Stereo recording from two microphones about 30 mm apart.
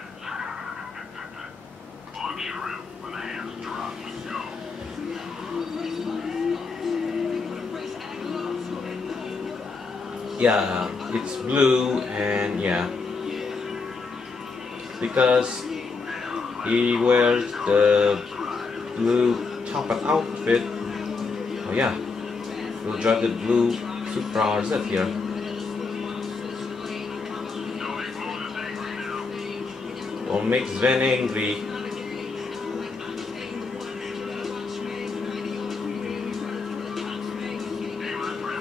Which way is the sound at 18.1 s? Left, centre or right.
Centre.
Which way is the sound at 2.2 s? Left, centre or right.
Centre.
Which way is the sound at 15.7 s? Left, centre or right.
Centre.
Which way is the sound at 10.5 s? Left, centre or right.
Centre.